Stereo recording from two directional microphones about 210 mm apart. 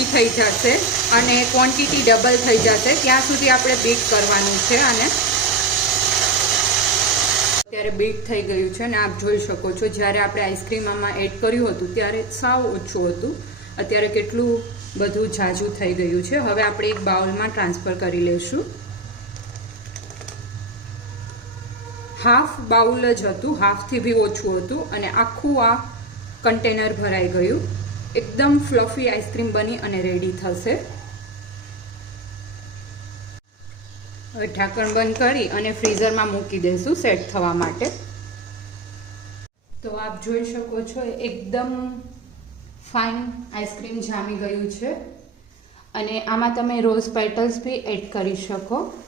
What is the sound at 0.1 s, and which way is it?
Speech, 50° left (ahead or behind).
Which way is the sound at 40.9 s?
25° left (ahead or behind).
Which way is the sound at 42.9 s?
30° left (ahead or behind).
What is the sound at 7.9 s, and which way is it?
Speech, 35° left (ahead or behind).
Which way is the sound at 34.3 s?
50° left (ahead or behind).